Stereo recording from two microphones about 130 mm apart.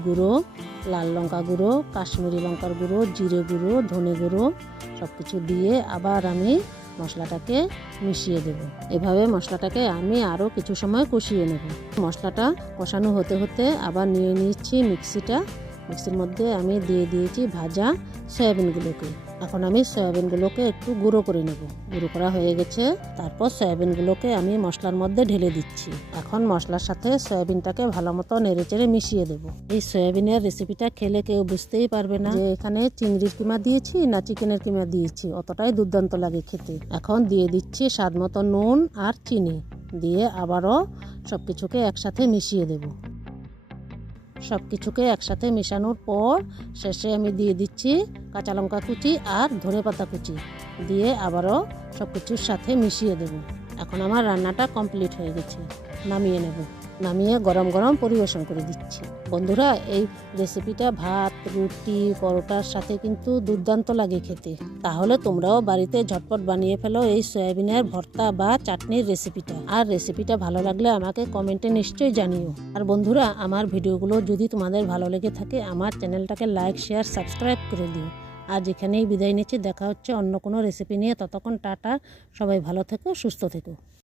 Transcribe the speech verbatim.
গুঁড়ো, লাল লঙ্কা গুঁড়ো, কাশ্মীরি লঙ্কার গুঁড়ো, জিরে গুঁড়ো, ধনে গুঁড়ো সব কিছু দিয়ে আবার আমি মশলাটাকে মিশিয়ে দেব। এভাবে মশলাটাকে আমি আরও কিছু সময় কষিয়ে নেব। মশলাটা কষানো হতে হতে আবার নিয়ে নিচ্ছি মিক্সিটা। মিক্সির মধ্যে আমি দিয়ে দিয়েছি ভাজা সয়াবিনগুলোকে। এখন আমি সয়াবিনগুলোকে একটু গুঁড়ো করে নেব। গুঁড়ো করা হয়ে গেছে, তারপর সয়াবিনগুলোকে আমি মশলার মধ্যে ঢেলে দিচ্ছি। এখন মশলার সাথে সয়াবিনটাকে ভালো মতো নেড়েচেড়ে মিশিয়ে দেব। এই সয়াবিনের রেসিপিটা খেলে কেউ বুঝতেই পারবে না যে এখানে চিংড়ির কিমা দিয়েছি না চিকেনের কিমা দিয়েছি, অতটাই দুর্দান্ত লাগে খেতে। এখন দিয়ে দিচ্ছি স্বাদ মতো নুন আর চিনি, দিয়ে আবারও সব কিছুকে একসাথে মিশিয়ে দেব। সব কিছুকে একসাথে মেশানোর পর শেষে আমি দিয়ে দিচ্ছি কাঁচা লঙ্কা কুচি আর ধনেপাতা কুচি, দিয়ে আবারও সব কিছুর সাথে মিশিয়ে দেব। এখন আমার রান্নাটা কমপ্লিট হয়ে গেছে, নামিয়ে নেব। নামিয়ে গরম গরম পরিবেশন করে দিচ্ছি। বন্ধুরা, এই রেসিপিটা ভাত, রুটি, পরোটার সাথে কিন্তু দুর্দান্ত লাগে খেতে। তাহলে তোমরাও বাড়িতে ঝটপট বানিয়ে ফেলো এই সয়াবিনের ভর্তা বা চাটনির রেসিপিটা। আর রেসিপিটা ভালো লাগলে আমাকে কমেন্টে নিশ্চয়ই জানিও। আর বন্ধুরা, আমার ভিডিওগুলো যদি তোমাদের ভালো লেগে থাকে আমার চ্যানেলটাকে লাইক, শেয়ার, সাবস্ক্রাইব করে দিও। আজ এখানেই বিদায় নিচ্ছি, দেখা হচ্ছে অন্য কোনো রেসিপি নিয়ে। ততক্ষণ টাটা, সবাই ভালো থেকো, সুস্থ থেকো।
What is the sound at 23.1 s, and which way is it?
A woman's voice, 45° right (ahead or behind).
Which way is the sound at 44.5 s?
40° right (ahead or behind).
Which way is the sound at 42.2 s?
30° right (ahead or behind).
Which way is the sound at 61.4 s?
Centre (ahead or behind).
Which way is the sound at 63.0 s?
40° right (ahead or behind).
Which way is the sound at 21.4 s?
Centre (ahead or behind).